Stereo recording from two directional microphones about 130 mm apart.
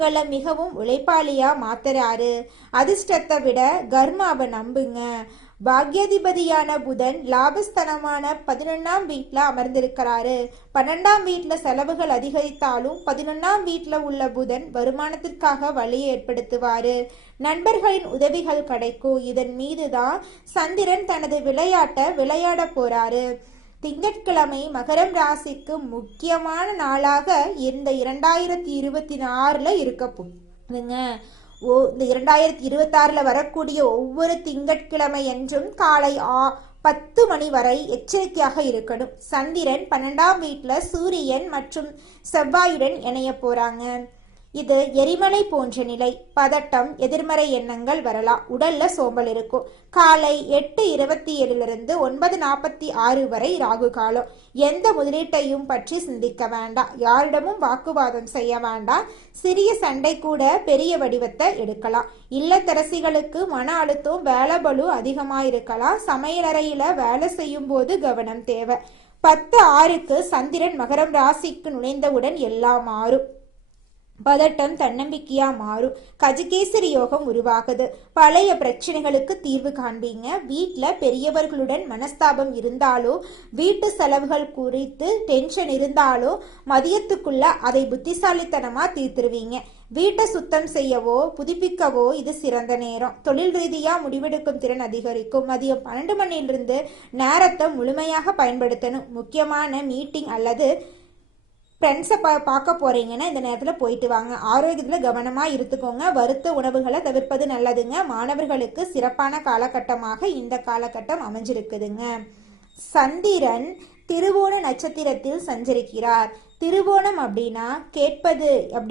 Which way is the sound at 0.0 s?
40° right (ahead or behind).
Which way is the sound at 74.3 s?
45° right (ahead or behind).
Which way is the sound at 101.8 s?
40° right (ahead or behind).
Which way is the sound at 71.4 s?
40° right (ahead or behind).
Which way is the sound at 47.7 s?
35° right (ahead or behind).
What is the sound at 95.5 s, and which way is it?
A woman's voice, 35° right (ahead or behind).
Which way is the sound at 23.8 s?
35° right (ahead or behind).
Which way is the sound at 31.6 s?
25° right (ahead or behind).